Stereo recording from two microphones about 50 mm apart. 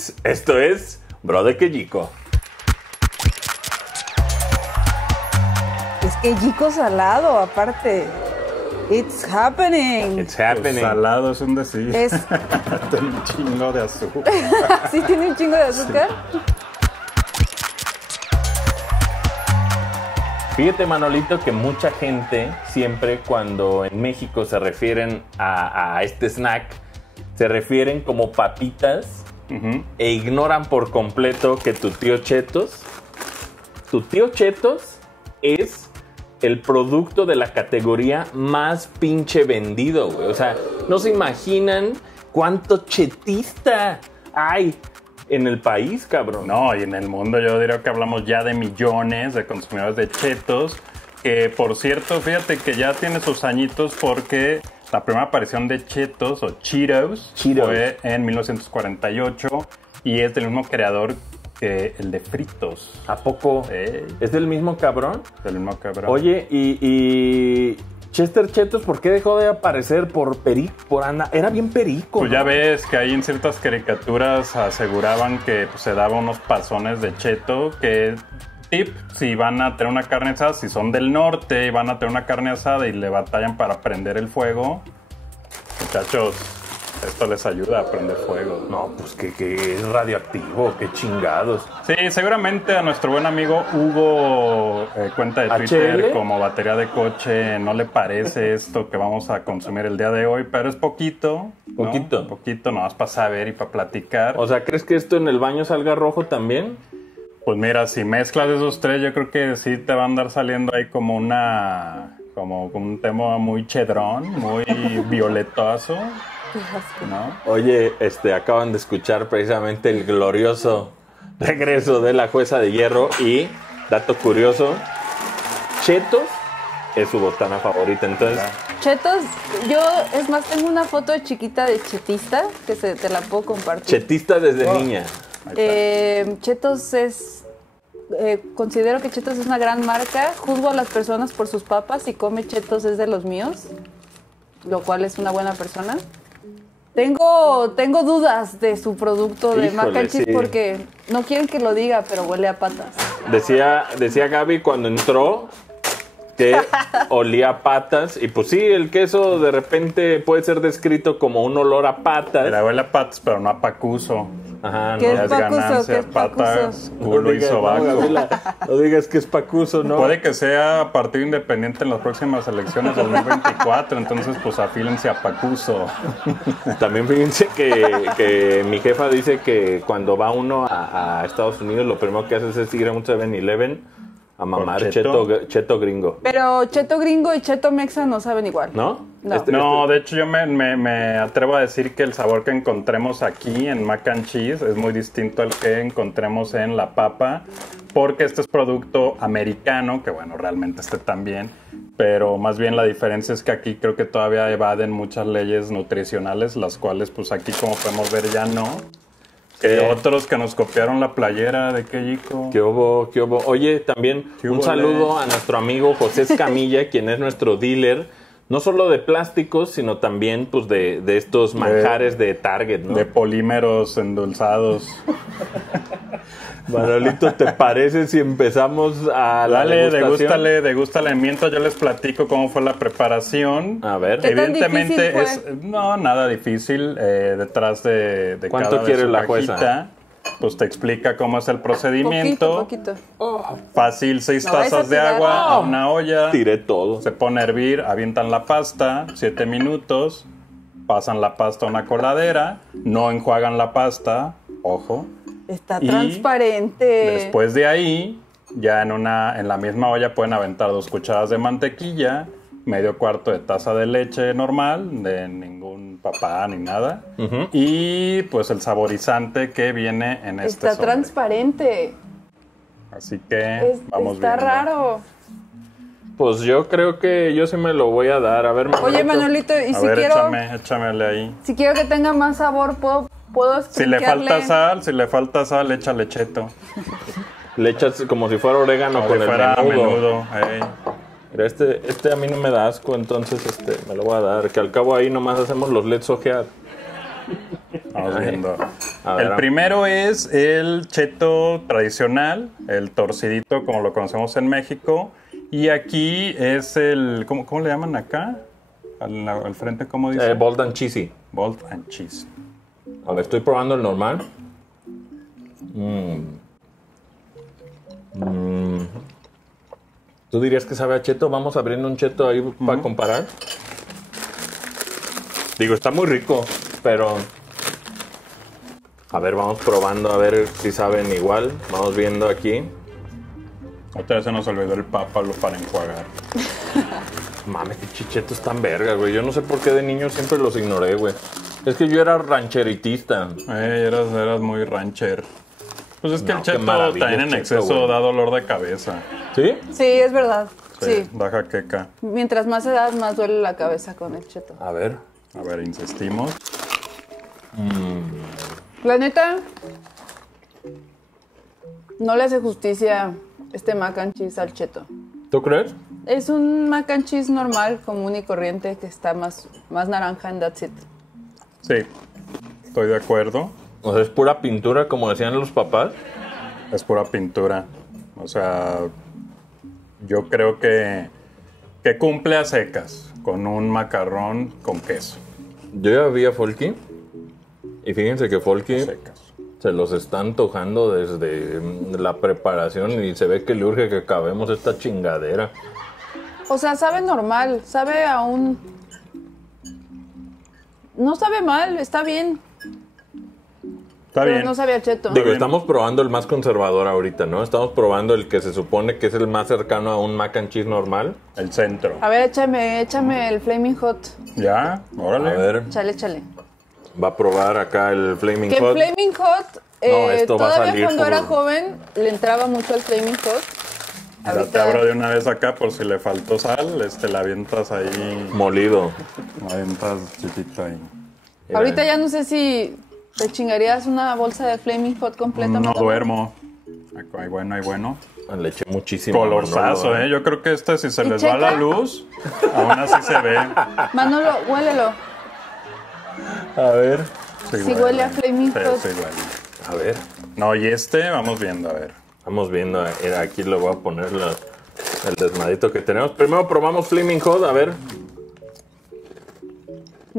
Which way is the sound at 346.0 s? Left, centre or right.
Centre.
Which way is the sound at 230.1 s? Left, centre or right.
Left.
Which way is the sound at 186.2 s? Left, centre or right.
Centre.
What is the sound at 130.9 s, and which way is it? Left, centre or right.
Speech, centre.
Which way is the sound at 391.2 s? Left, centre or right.
Centre.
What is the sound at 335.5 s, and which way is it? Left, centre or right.
Speech, centre.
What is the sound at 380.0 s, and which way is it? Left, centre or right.
Speech, centre.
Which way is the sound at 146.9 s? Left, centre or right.
Centre.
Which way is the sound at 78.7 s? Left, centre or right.
Left.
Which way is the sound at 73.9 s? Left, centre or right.
Centre.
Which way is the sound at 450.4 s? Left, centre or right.
Centre.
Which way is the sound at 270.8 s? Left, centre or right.
Centre.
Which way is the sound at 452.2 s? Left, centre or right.
Centre.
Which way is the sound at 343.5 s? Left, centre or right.
Centre.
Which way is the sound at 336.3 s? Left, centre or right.
Centre.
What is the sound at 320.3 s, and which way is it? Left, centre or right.
Speech, centre.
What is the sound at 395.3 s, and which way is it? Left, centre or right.
A woman's voice, centre.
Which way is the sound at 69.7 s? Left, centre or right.
Left.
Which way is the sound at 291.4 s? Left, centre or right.
Centre.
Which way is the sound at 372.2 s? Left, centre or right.
Centre.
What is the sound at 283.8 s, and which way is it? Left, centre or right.
A man's voice, centre.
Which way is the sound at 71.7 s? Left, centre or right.
Left.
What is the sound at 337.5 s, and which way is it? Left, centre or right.
Speech, centre.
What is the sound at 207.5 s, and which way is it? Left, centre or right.
Speech, centre.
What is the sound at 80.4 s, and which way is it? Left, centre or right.
Speech, left.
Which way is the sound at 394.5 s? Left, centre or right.
Centre.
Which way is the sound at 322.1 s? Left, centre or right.
Centre.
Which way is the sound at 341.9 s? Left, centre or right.
Centre.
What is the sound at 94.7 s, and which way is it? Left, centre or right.
Speech, left.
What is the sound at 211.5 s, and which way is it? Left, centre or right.
Speech, left.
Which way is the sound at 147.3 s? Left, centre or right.
Right.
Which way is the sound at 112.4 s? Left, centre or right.
Centre.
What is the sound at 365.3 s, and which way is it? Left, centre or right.
Speech, centre.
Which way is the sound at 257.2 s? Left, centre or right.
Centre.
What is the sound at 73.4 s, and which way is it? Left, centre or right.
Speech, left.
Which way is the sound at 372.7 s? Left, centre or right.
Centre.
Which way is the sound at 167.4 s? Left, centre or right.
Centre.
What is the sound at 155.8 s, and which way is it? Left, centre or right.
Music, centre.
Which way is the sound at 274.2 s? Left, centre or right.
Centre.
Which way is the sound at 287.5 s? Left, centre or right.
Centre.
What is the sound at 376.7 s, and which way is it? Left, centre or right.
Speech, centre.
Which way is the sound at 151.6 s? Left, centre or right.
Right.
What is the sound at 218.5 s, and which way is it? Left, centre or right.
Speech, left.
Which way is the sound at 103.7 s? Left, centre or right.
Centre.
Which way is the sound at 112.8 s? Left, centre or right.
Left.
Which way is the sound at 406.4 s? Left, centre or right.
Centre.